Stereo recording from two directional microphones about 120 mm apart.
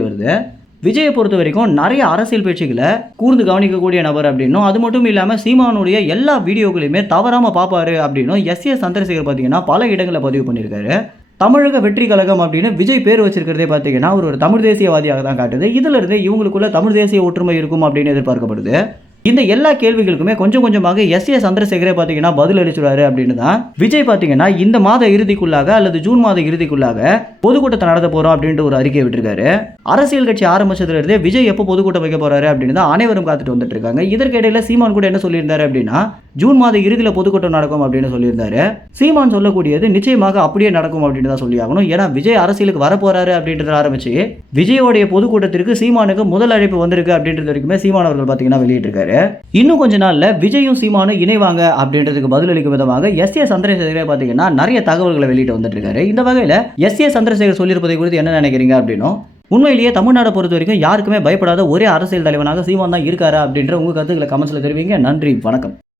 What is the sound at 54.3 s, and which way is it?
Speech, centre (ahead or behind).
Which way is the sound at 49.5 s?
Centre (ahead or behind).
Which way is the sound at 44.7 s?
5° left (ahead or behind).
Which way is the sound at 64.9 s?
15° right (ahead or behind).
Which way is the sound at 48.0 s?
20° left (ahead or behind).